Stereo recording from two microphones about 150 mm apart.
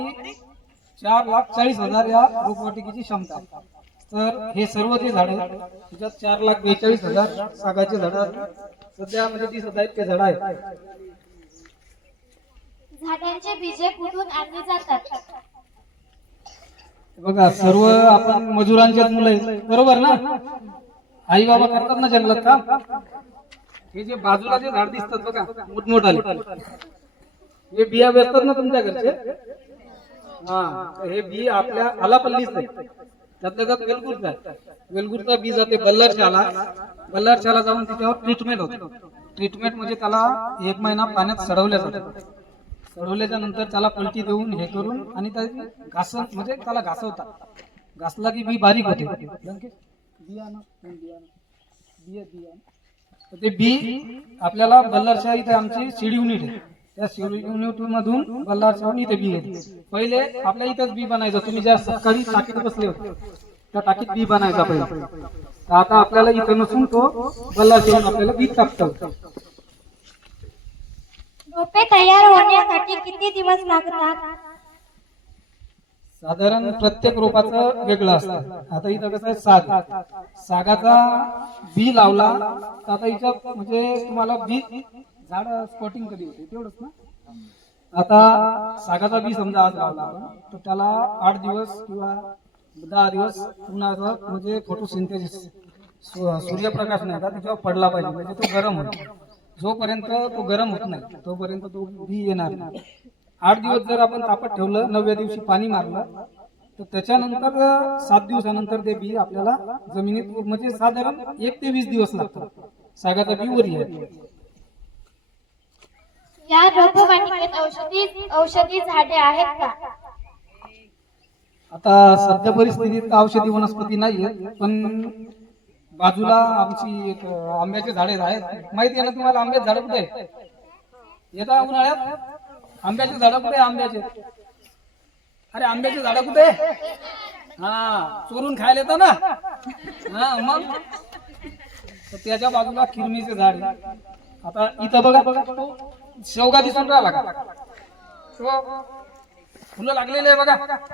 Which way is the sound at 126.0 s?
40° left (ahead or behind).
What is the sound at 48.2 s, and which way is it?
A man's voice, 35° left (ahead or behind).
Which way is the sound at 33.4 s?
35° right (ahead or behind).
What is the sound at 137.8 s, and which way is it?
A man's voice, 50° left (ahead or behind).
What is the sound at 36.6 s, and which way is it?
A man's voice, 45° right (ahead or behind).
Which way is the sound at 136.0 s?
45° left (ahead or behind).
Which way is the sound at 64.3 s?
15° left (ahead or behind).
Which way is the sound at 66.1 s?
10° left (ahead or behind).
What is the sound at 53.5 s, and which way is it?
A man's voice, 40° left (ahead or behind).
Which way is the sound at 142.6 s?
40° left (ahead or behind).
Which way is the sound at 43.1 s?
40° left (ahead or behind).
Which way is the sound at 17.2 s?
45° left (ahead or behind).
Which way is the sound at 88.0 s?
55° left (ahead or behind).